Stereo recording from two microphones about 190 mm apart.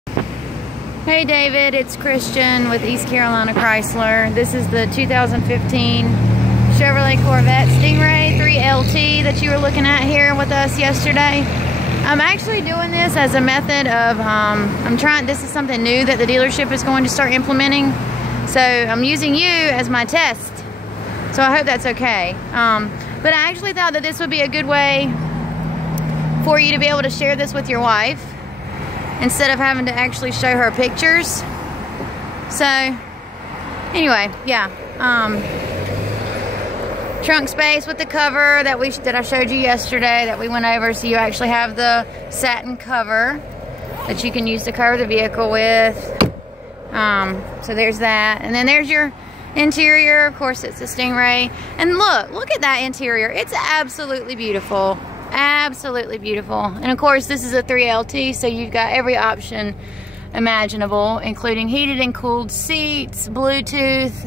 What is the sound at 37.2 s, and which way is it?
Speech, 5° right (ahead or behind).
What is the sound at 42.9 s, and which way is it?
A woman's voice, 5° left (ahead or behind).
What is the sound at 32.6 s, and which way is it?
A woman's voice, centre (ahead or behind).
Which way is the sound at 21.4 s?
5° left (ahead or behind).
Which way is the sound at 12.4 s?
15° right (ahead or behind).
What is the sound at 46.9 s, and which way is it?
A woman's voice, 5° right (ahead or behind).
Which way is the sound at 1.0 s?
35° left (ahead or behind).